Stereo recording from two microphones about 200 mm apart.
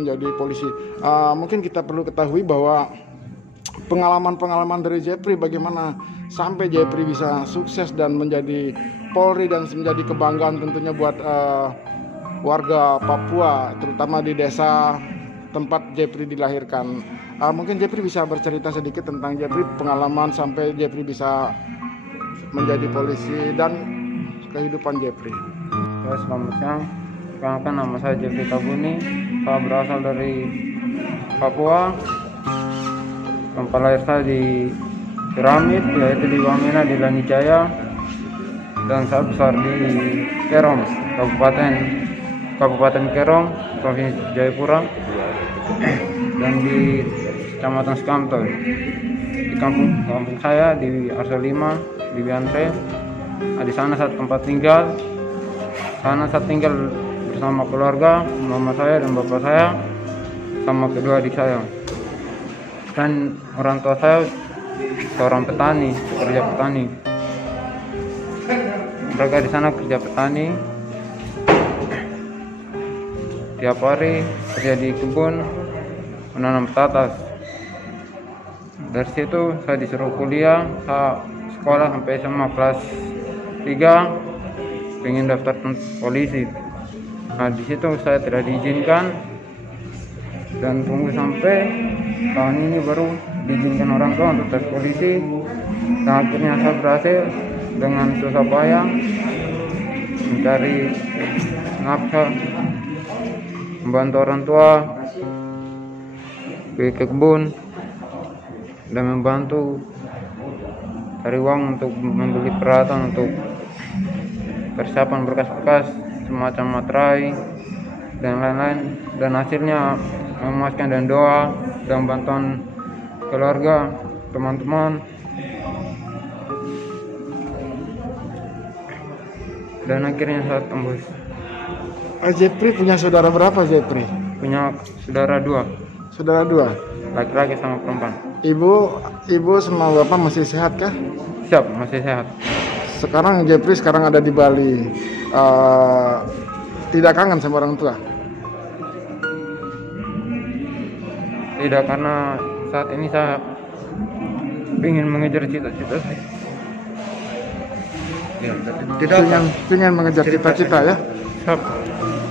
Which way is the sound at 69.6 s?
Centre (ahead or behind).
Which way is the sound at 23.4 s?
20° left (ahead or behind).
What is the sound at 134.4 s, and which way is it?
A man's voice, 10° right (ahead or behind).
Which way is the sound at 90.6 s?
15° right (ahead or behind).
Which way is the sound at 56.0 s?
Centre (ahead or behind).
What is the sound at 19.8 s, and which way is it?
A man's voice, 30° left (ahead or behind).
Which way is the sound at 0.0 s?
25° left (ahead or behind).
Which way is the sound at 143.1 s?
25° left (ahead or behind).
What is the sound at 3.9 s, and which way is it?
A man's voice, 30° left (ahead or behind).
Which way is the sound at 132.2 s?
35° left (ahead or behind).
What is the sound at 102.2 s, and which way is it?
A man's voice, 10° right (ahead or behind).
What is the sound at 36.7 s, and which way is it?
A man's voice, 5° left (ahead or behind).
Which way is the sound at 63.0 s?
Centre (ahead or behind).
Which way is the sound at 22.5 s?
20° left (ahead or behind).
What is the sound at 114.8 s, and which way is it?
A man's voice, centre (ahead or behind).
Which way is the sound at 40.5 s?
10° right (ahead or behind).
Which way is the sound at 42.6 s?
5° right (ahead or behind).